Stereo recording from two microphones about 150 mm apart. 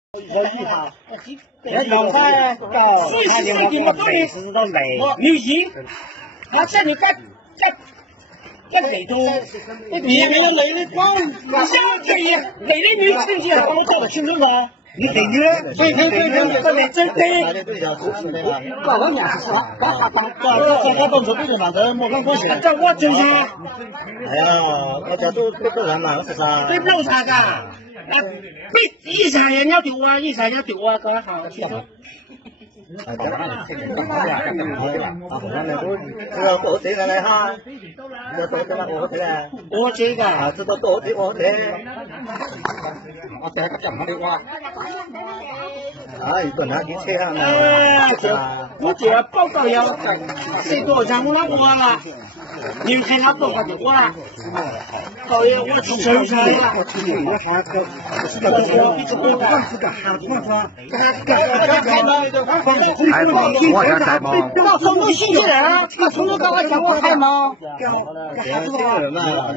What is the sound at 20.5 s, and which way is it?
Speech, 60° left (ahead or behind).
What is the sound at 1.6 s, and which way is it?
Speech, 60° left (ahead or behind).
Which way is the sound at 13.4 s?
55° left (ahead or behind).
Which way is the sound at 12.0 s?
50° left (ahead or behind).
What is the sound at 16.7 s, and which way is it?
A man's voice, 50° left (ahead or behind).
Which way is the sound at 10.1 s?
45° left (ahead or behind).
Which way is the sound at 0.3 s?
50° left (ahead or behind).